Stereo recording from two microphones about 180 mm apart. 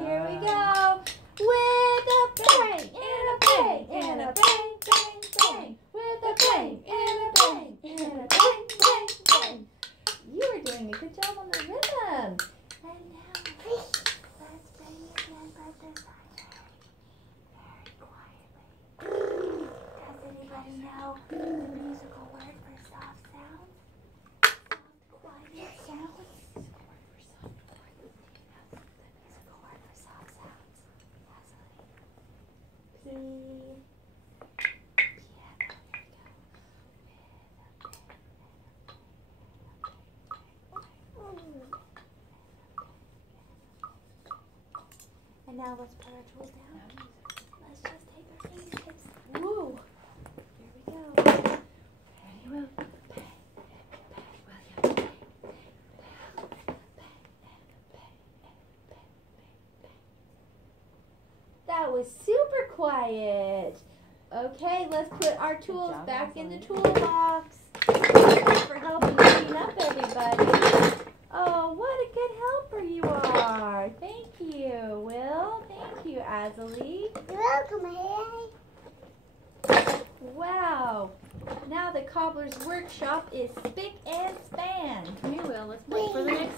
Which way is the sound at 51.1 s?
45° right (ahead or behind).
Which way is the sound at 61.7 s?
25° right (ahead or behind).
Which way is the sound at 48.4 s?
5° left (ahead or behind).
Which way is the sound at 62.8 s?
25° right (ahead or behind).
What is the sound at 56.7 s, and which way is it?
Dog, 40° right (ahead or behind).